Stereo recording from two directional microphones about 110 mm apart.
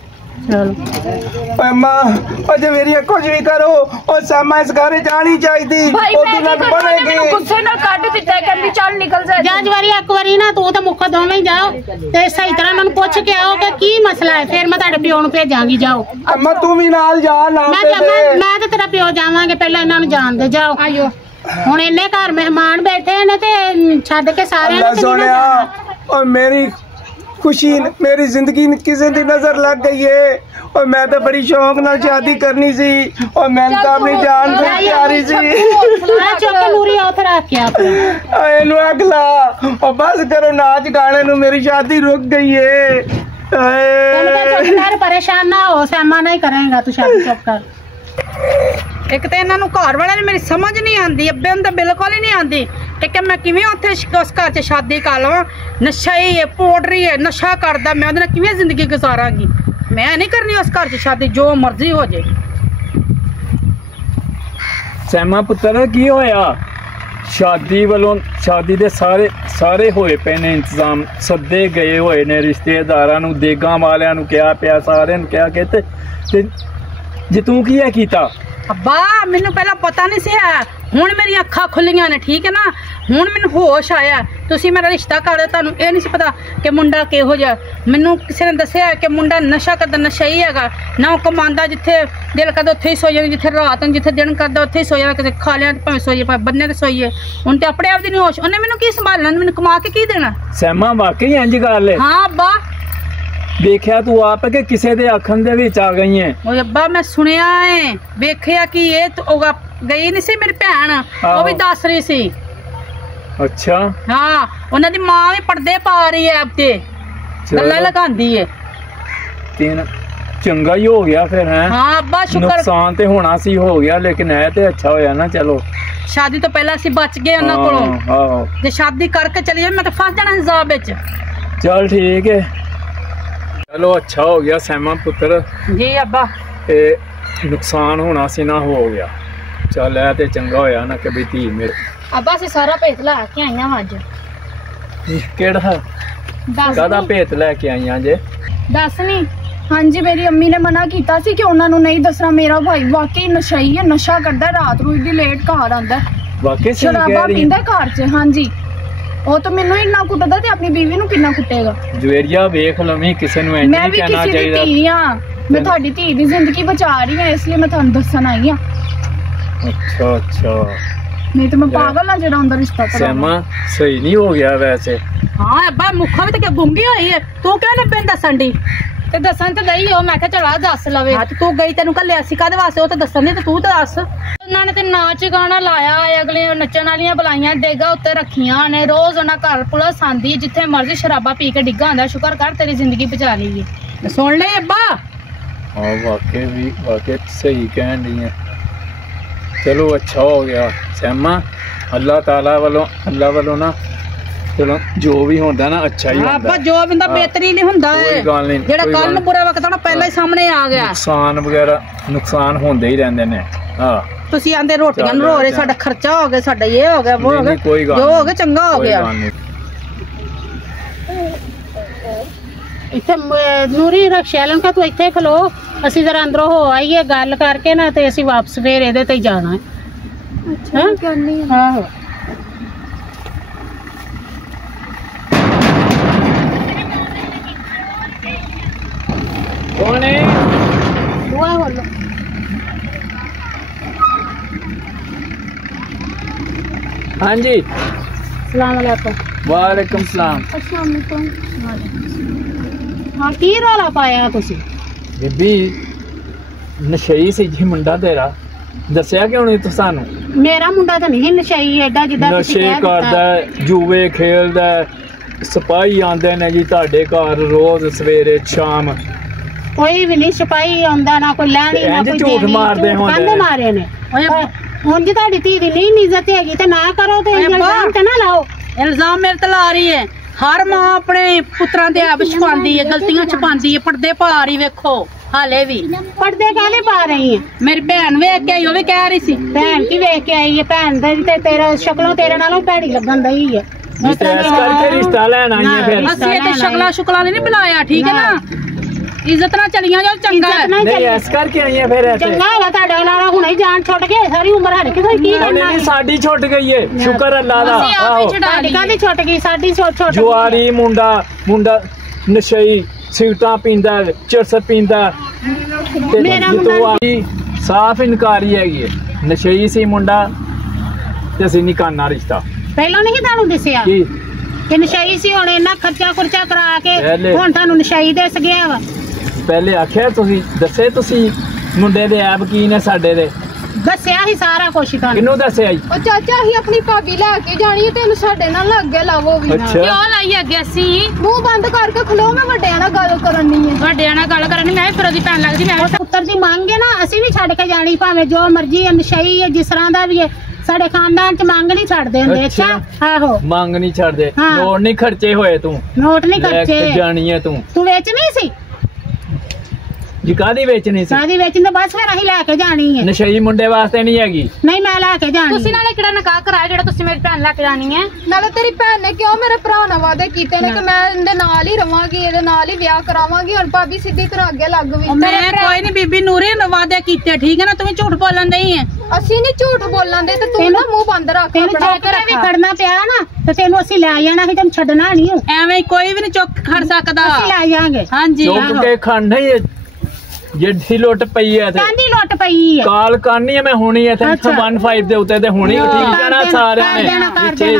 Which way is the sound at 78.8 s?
10° right (ahead or behind).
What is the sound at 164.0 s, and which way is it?
Speech, 5° right (ahead or behind).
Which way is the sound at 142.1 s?
40° left (ahead or behind).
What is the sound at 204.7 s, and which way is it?
Speech, 85° right.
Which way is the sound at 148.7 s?
45° left (ahead or behind).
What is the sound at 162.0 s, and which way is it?
Speech, 5° left (ahead or behind).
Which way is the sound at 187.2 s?
45° left (ahead or behind).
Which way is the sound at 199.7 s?
5° left (ahead or behind).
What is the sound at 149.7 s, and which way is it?
A woman's voice, 25° left (ahead or behind).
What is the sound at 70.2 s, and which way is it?
Speech, 25° left (ahead or behind).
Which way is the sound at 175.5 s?
25° right (ahead or behind).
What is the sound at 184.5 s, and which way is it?
Speech, 45° left (ahead or behind).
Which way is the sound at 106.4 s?
10° right (ahead or behind).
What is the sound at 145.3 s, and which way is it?
Speech, centre (ahead or behind).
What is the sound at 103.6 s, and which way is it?
Speech, 25° left (ahead or behind).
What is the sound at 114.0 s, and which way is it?
Speech, 10° right (ahead or behind).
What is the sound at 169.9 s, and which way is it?
Speech, 5° left (ahead or behind).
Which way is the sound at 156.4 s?
5° left (ahead or behind).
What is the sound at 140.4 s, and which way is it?
Speech, centre (ahead or behind).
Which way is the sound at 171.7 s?
25° left (ahead or behind).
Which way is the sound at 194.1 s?
25° right (ahead or behind).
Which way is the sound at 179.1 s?
40° left (ahead or behind).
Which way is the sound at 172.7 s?
Centre (ahead or behind).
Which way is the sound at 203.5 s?
25° right (ahead or behind).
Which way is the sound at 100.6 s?
25° left (ahead or behind).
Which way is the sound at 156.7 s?
25° left (ahead or behind).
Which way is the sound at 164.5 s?
30° left (ahead or behind).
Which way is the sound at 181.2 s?
25° right (ahead or behind).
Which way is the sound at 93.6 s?
5° right (ahead or behind).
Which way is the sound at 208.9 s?
25° right (ahead or behind).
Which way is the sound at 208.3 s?
Centre (ahead or behind).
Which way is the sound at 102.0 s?
5° right (ahead or behind).